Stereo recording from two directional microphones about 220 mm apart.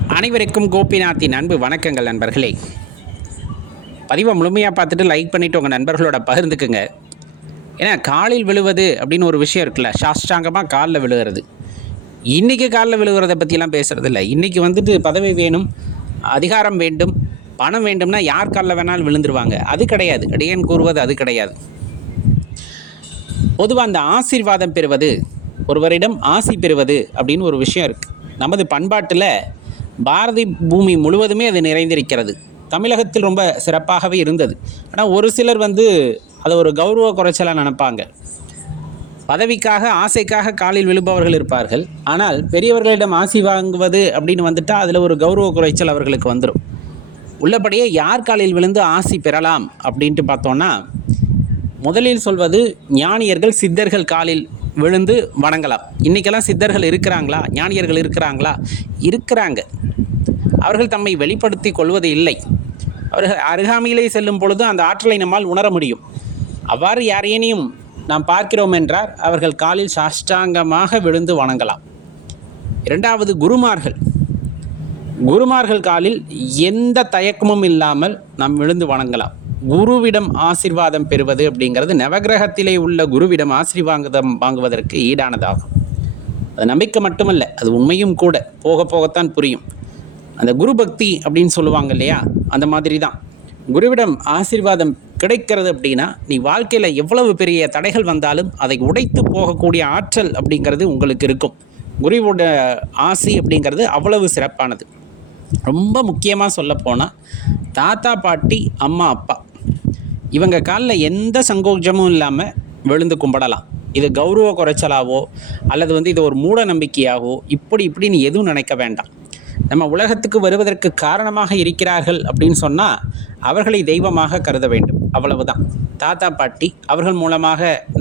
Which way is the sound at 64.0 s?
45° right (ahead or behind).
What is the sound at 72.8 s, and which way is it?
A man's voice, 45° right (ahead or behind).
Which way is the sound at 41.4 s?
30° right (ahead or behind).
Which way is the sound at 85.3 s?
35° right (ahead or behind).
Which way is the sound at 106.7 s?
35° right (ahead or behind).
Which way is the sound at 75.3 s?
35° right (ahead or behind).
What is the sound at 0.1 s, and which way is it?
Speech, 40° right (ahead or behind).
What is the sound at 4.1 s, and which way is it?
Speech, 45° right (ahead or behind).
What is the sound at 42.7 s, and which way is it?
A man's voice, 25° right (ahead or behind).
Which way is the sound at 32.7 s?
30° right (ahead or behind).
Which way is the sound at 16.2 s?
45° right (ahead or behind).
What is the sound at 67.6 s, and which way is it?
A man's voice, 25° right (ahead or behind).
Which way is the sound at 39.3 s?
45° right (ahead or behind).